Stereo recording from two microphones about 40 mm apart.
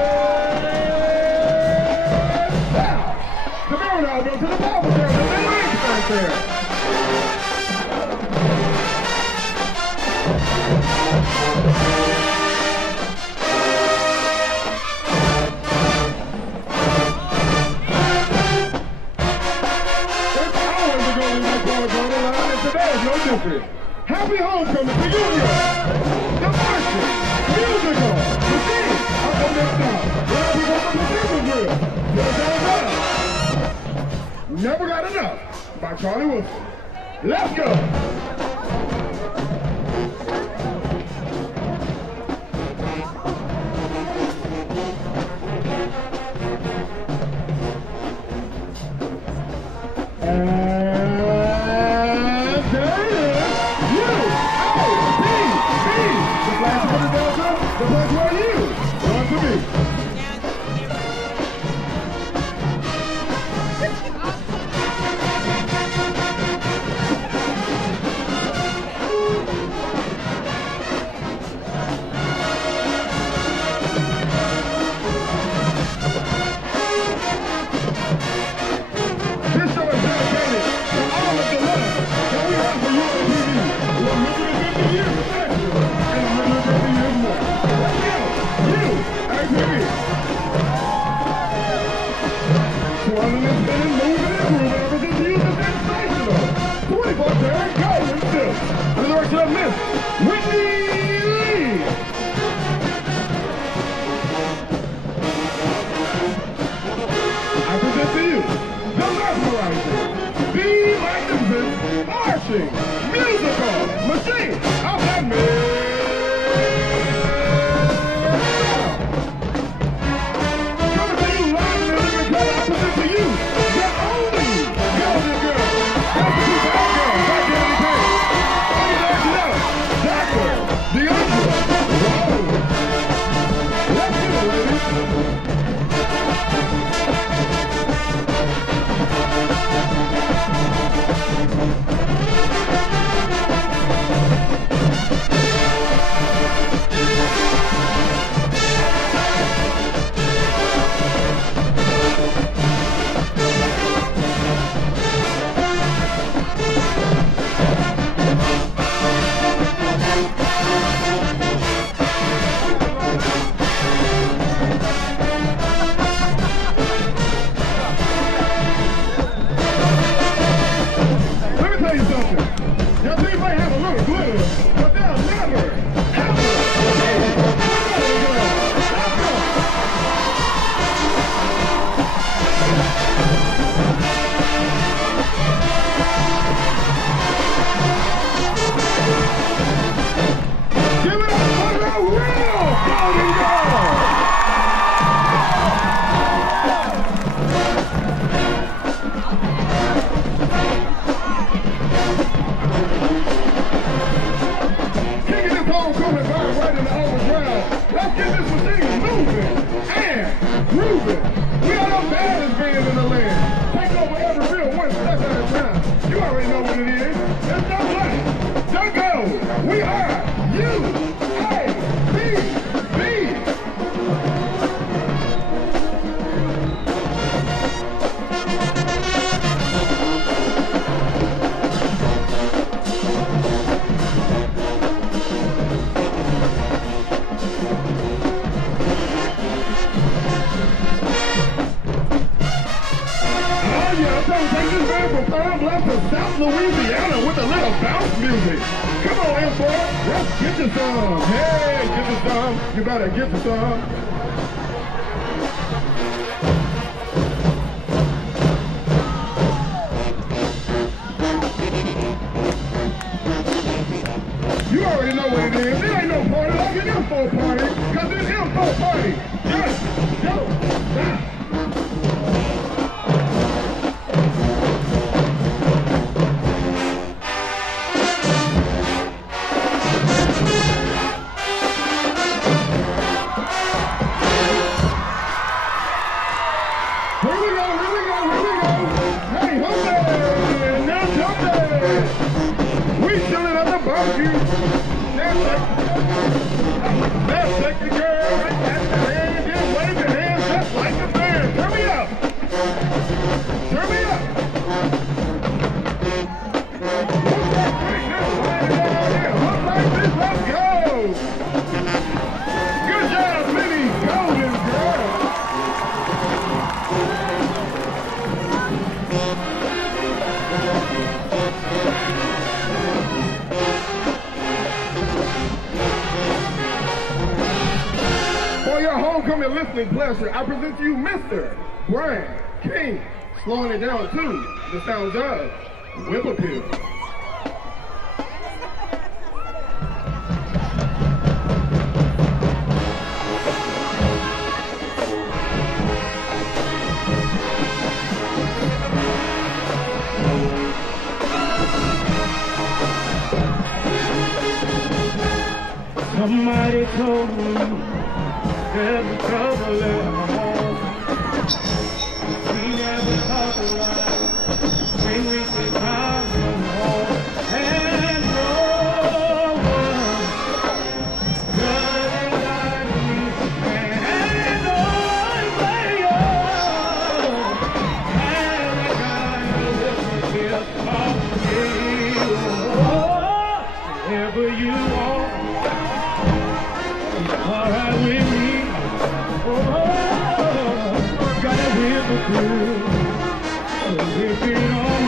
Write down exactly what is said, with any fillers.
Come on now, go to the ball girl. There's no wings right there. It's always a goal in that ball on the line, and today is no different. Happy homecoming to you, the marching, musical, the thing of the next out. Let's pick up the music drill. Here's all Never Got Enough by Charlie Wilson. Let's go. Musical machine of that man. Coming to you live and in living color, I present to you the only golden girl. That's the people out girl, right there in the page. Over there to know, Doctor D'Angela Rose. Let's get it, ladies. Kicking this home coming by right in the overdrive. Let's get this machine moving and grooving. We are the baddest bands in the land. Take over every real one step at a time. You already know what it is. It's no light. Don't go. We are U A B B. Take this man from third left to South Louisiana with a little bounce music. Come on, M-Boy, let's get you some. Hey, get you some. You better get you some. You already know what it is. It ain't no party like an M four party, because it's M four party. Just go, stop. That's sexy girl, that's the hand, just wave your hands just like a man. Turn me up. Turn me up. Look that great now, line it down here. Look like this, let's go. Good job, Minnie Golden girl. For your homecoming listening pleasure, I present to you Mister Brian King, slowing it down to the sounds of Whippoorwill. Somebody told me there's a trouble in my home. We never talk a lot when we say come from home. And no one does like me. And no one but you. And I kind of live here off me. Oh, wherever you are. Alright with me, oh, got a Whippoorwill, so if it on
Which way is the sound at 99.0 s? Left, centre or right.
Right.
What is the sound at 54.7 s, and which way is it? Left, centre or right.
Music, centre.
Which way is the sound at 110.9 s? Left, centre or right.
Centre.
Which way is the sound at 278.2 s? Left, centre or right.
Centre.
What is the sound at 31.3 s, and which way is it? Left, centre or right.
Music, centre.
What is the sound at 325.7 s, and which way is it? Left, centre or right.
Music, left.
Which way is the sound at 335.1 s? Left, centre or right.
Right.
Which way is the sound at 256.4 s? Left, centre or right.
Centre.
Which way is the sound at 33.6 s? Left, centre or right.
Left.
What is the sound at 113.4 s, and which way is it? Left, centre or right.
Music, left.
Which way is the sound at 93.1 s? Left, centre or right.
Centre.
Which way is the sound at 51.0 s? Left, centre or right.
Right.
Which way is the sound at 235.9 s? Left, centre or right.
Centre.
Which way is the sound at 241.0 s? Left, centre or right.
Left.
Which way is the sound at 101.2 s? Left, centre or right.
Right.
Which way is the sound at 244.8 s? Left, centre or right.
Centre.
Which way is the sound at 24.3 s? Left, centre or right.
Right.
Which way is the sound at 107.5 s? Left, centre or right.
Centre.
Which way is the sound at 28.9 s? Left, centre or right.
Centre.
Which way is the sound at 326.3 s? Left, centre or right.
Left.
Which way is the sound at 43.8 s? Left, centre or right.
Centre.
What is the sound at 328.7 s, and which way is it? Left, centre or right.
A man's voice, right.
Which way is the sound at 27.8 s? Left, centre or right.
Left.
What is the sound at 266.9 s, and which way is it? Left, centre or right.
Music, centre.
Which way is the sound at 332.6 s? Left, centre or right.
Right.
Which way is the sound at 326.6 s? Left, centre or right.
Left.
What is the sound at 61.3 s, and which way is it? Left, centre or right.
Music, centre.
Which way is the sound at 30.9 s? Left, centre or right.
Left.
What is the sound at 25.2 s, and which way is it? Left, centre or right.
Music, left.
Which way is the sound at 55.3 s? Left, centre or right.
Centre.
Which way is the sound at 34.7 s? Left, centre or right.
Right.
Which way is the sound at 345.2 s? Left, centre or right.
Left.